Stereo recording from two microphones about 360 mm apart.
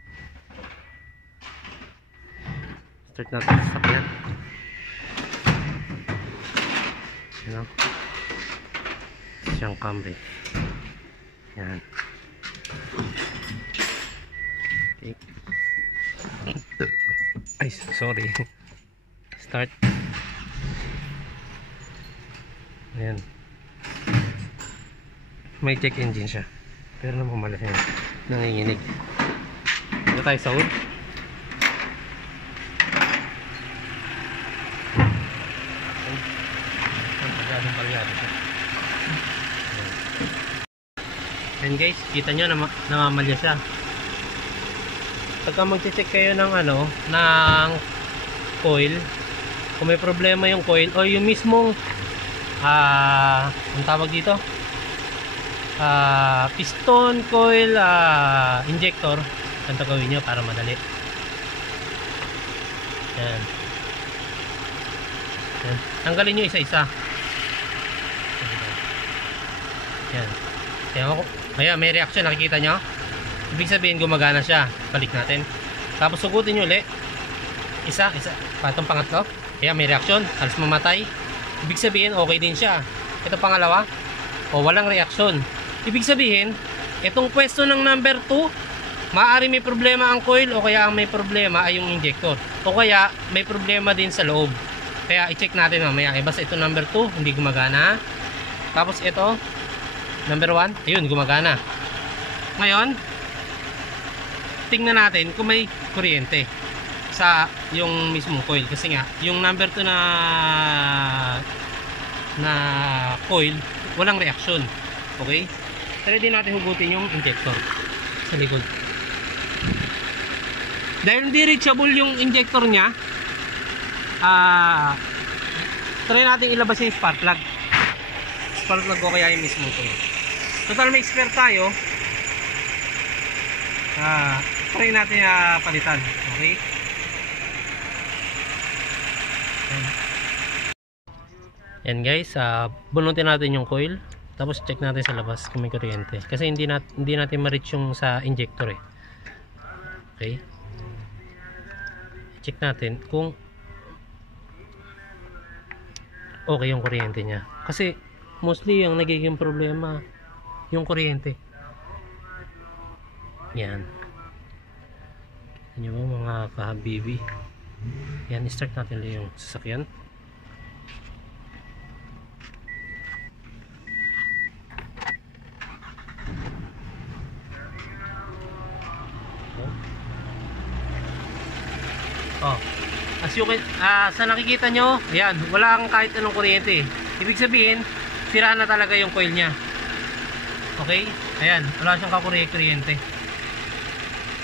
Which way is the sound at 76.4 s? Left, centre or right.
Centre.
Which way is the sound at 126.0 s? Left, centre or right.
Centre.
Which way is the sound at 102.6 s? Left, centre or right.
Centre.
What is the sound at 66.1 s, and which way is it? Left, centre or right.
Speech, centre.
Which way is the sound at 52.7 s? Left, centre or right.
Centre.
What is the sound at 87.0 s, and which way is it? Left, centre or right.
A man's voice, centre.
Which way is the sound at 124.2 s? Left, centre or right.
Centre.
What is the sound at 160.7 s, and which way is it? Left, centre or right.
Speech, centre.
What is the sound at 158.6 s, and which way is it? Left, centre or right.
Speech, centre.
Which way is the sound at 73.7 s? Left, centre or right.
Centre.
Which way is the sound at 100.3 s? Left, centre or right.
Centre.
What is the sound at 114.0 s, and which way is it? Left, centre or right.
Speech, centre.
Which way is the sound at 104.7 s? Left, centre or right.
Centre.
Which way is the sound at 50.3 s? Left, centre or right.
Centre.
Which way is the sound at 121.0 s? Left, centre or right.
Centre.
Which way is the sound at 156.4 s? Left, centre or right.
Centre.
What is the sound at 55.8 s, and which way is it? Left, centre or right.
Speech, centre.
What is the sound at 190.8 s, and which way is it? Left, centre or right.
Speech, centre.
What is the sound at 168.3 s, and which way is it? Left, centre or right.
Speech, centre.